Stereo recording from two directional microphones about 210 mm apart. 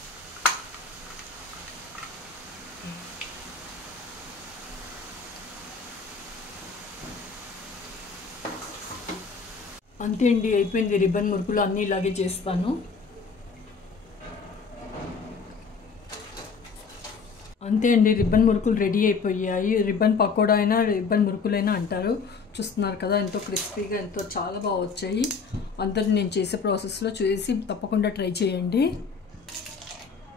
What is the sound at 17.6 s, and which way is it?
Speech, 40° left (ahead or behind).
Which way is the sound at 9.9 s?
35° left (ahead or behind).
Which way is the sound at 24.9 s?
55° left (ahead or behind).